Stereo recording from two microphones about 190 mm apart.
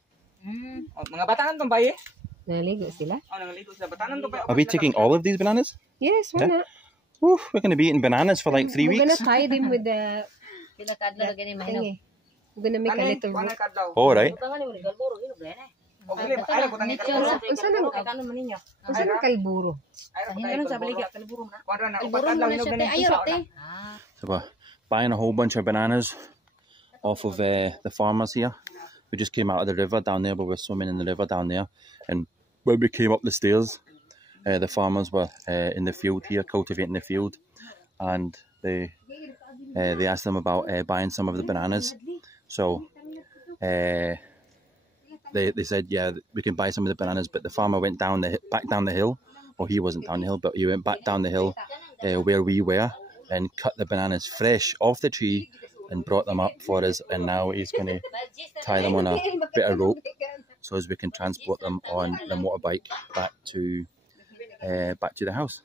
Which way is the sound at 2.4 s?
65° right (ahead or behind).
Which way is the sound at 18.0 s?
20° right (ahead or behind).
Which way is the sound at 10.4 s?
40° left (ahead or behind).